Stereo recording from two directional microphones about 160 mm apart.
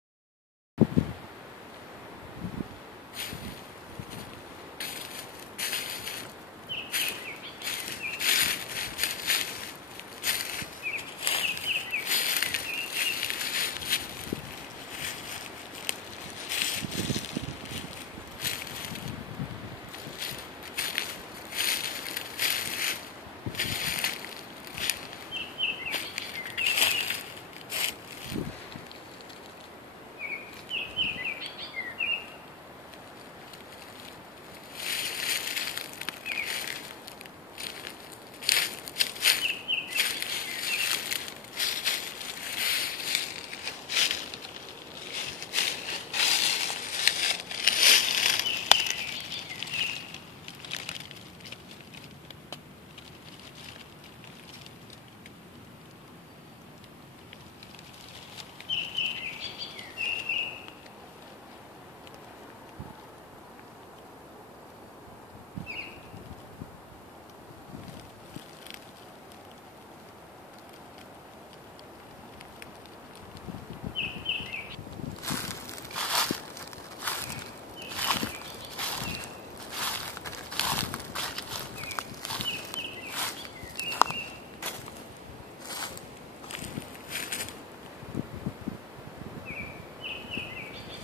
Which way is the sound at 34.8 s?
65° left (ahead or behind).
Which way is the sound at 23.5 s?
55° left (ahead or behind).